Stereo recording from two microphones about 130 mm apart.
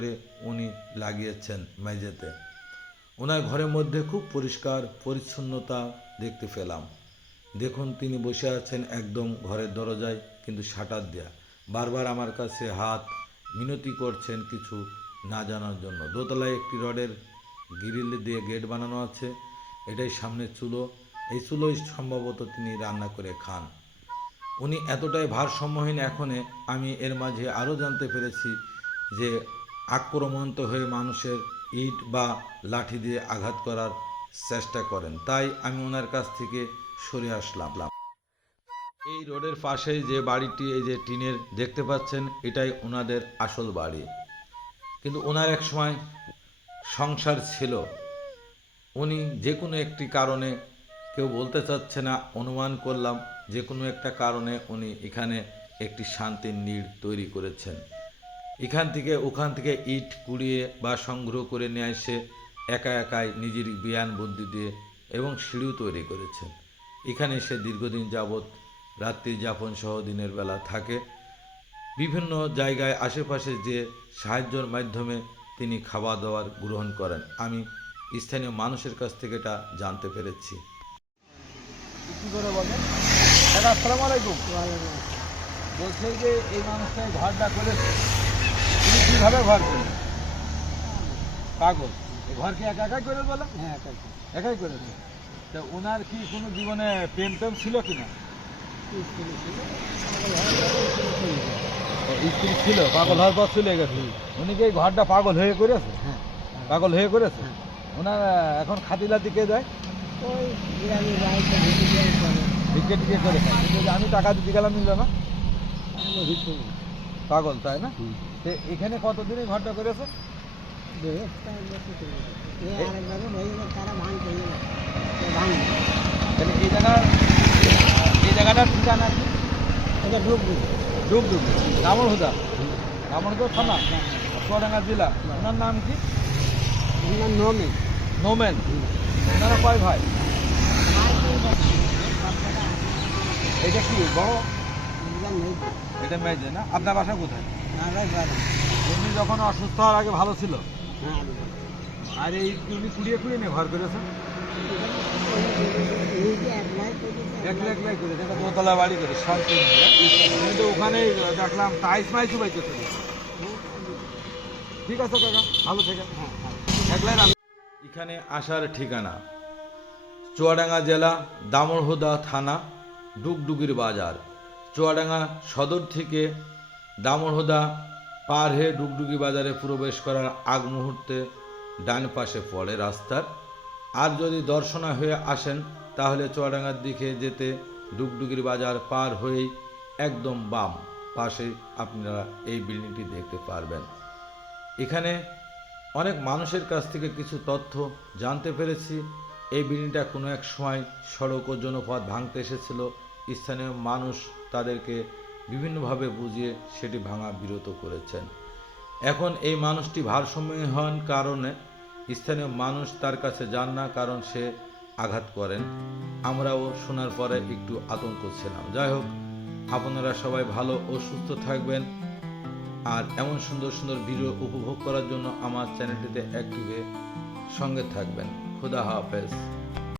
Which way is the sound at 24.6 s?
15° left (ahead or behind).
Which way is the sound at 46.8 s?
10° left (ahead or behind).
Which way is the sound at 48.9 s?
15° left (ahead or behind).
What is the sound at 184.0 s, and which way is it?
Speech, 10° left (ahead or behind).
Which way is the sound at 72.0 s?
10° left (ahead or behind).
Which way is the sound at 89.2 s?
20° right (ahead or behind).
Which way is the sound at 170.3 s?
15° left (ahead or behind).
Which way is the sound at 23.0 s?
20° left (ahead or behind).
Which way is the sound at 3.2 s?
20° left (ahead or behind).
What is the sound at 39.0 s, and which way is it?
Speech, 5° left (ahead or behind).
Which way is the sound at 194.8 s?
15° left (ahead or behind).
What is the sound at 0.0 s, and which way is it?
A man's voice, 15° left (ahead or behind).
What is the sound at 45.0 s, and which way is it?
Speech, 15° left (ahead or behind).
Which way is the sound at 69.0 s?
15° left (ahead or behind).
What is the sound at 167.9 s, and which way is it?
A man's voice, 10° left (ahead or behind).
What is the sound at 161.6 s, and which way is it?
A man's voice, 10° right (ahead or behind).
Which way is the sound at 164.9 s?
Centre (ahead or behind).